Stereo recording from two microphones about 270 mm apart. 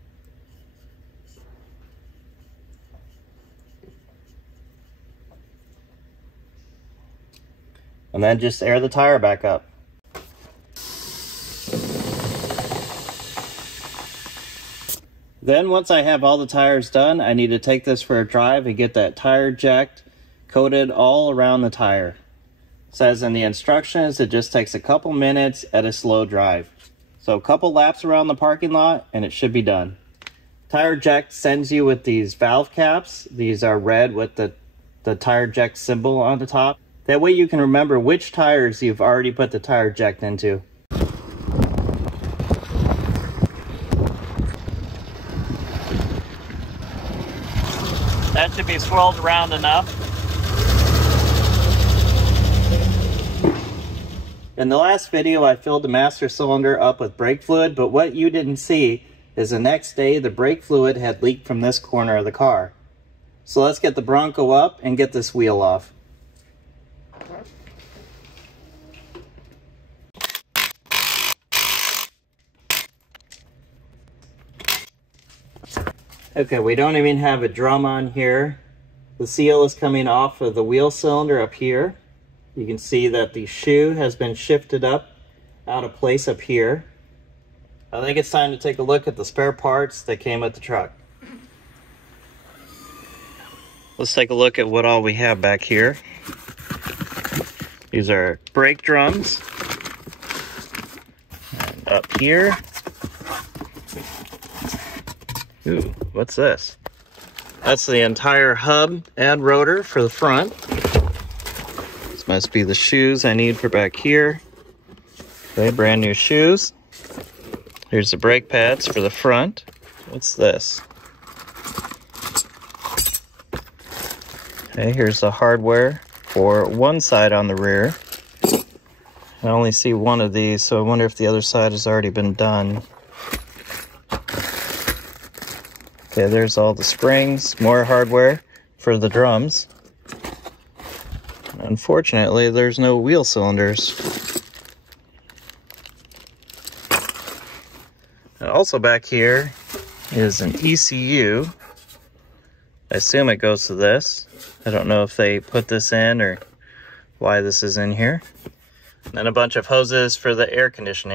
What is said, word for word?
And then just air the tire back up. Then once I have all the tires done, I need to take this for a drive and get that tire jacked, coated all around the tire. It says in the instructions it just takes a couple minutes at a slow drive. So a couple laps around the parking lot and it should be done. Tire Jack sends you with these valve caps. These are red with the, the Tire Jack symbol on the top. That way you can remember which tires you've already put the tire jacked into. That should be swirled around enough. In the last video, I filled the master cylinder up with brake fluid, but what you didn't see is the next day the brake fluid had leaked from this corner of the car. So let's get the Bronco up and get this wheel off. Okay, we don't even have a drum on here. The seal is coming off of the wheel cylinder up here. You can see that the shoe has been shifted up out of place up here. I think it's time to take a look at the spare parts that came with the truck. Let's take a look at what all we have back here. These are brake drums. And up here. Ooh, what's this? That's the entire hub and rotor for the front. This must be the shoes I need for back here. Okay, brand new shoes. Here's the brake pads for the front. What's this? Okay, here's the hardware for one side on the rear. I only see one of these, so I wonder if the other side has already been done. Okay, there's all the springs, more hardware for the drums. Unfortunately, there's no wheel cylinders. And also back here is an E C U. I assume it goes to this. I don't know if they put this in or why this is in here. And then a bunch of hoses for the air conditioning.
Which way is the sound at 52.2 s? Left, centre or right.
Left.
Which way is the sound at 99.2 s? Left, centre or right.
Centre.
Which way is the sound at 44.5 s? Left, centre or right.
Centre.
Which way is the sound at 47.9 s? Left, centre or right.
Centre.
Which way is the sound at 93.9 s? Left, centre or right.
Centre.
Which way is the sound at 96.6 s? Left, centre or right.
Centre.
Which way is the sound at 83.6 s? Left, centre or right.
Centre.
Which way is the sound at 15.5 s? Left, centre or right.
Right.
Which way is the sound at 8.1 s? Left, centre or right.
Centre.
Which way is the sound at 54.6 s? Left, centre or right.
Centre.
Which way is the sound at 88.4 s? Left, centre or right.
Centre.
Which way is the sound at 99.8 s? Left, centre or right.
Centre.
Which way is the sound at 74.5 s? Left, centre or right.
Centre.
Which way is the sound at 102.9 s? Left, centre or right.
Centre.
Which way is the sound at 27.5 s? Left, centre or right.
Right.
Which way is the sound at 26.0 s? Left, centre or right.
Right.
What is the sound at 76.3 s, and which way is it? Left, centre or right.
Speech, centre.